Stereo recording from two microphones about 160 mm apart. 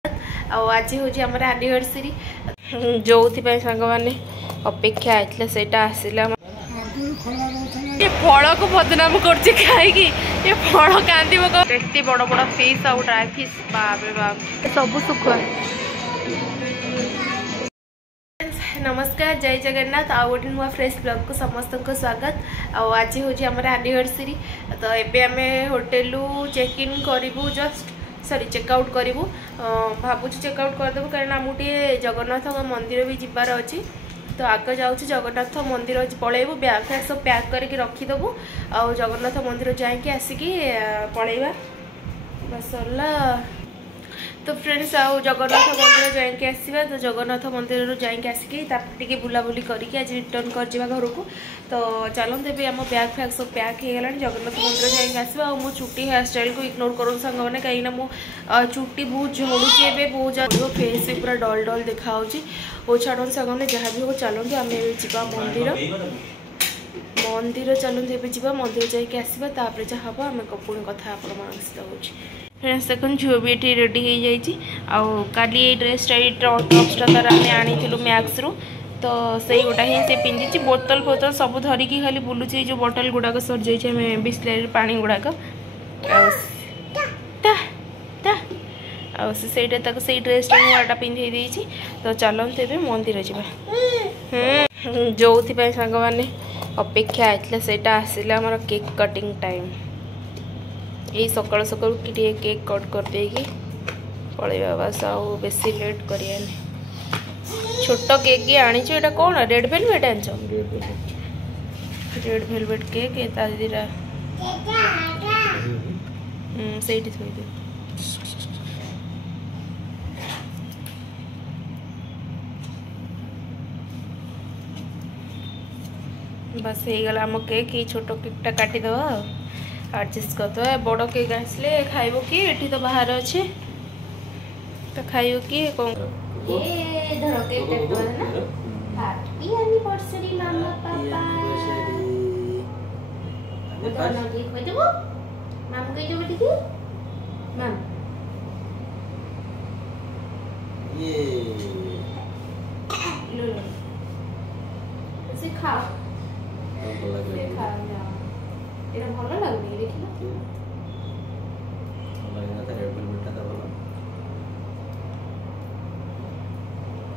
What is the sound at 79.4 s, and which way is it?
A woman's voice, 5° right (ahead or behind).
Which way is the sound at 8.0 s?
10° right (ahead or behind).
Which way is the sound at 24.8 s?
10° right (ahead or behind).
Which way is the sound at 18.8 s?
10° right (ahead or behind).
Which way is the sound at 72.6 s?
Centre (ahead or behind).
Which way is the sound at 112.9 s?
15° right (ahead or behind).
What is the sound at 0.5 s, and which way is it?
A woman's voice, 10° right (ahead or behind).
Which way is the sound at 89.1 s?
5° right (ahead or behind).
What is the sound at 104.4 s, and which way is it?
A woman's voice, 20° right (ahead or behind).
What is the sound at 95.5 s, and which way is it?
A woman's voice, 20° right (ahead or behind).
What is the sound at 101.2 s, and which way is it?
A woman's voice, 25° right (ahead or behind).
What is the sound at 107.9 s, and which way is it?
A woman's voice, 20° right (ahead or behind).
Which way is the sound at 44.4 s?
10° right (ahead or behind).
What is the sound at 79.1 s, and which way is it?
Speech, 20° left (ahead or behind).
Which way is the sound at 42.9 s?
15° right (ahead or behind).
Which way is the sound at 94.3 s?
15° right (ahead or behind).